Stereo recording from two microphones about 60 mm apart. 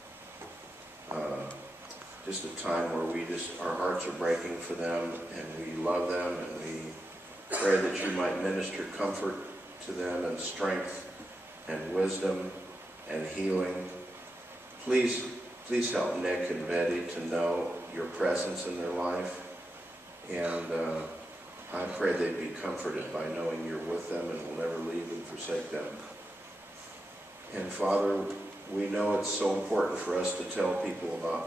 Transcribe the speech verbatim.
uh, just a time where we just, our hearts are breaking for them, and we love them, and we pray that you might minister comfort to them, and strength, and wisdom, and healing. Please, please help Nick and Betty to know your presence in their life, and uh, I pray they'd be comforted by knowing you're with them and will never leave and forsake them. And Father, we know it's so important for us to tell people about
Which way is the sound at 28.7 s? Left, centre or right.
Right.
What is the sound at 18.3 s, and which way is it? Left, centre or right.
A man's voice, right.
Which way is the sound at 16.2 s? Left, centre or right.
Centre.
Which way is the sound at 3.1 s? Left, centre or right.
Right.